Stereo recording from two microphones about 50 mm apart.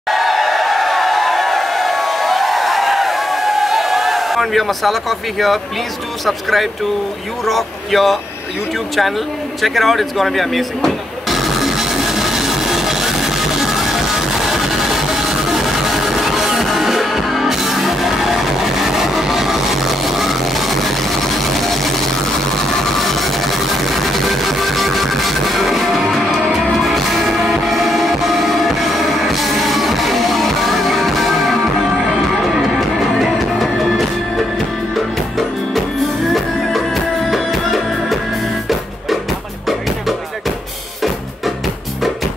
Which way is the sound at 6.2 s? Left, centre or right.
Centre.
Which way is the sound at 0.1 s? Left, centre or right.
Centre.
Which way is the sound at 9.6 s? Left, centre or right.
Centre.